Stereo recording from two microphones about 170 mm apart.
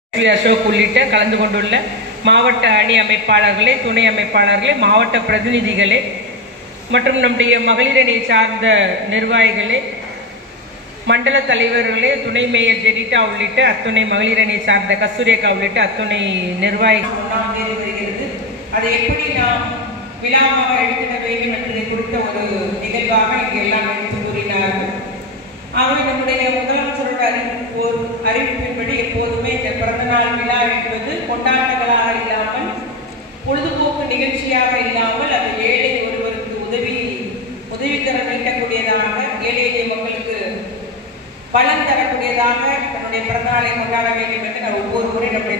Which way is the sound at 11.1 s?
90° right.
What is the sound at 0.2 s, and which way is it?
A man's voice, 90° right.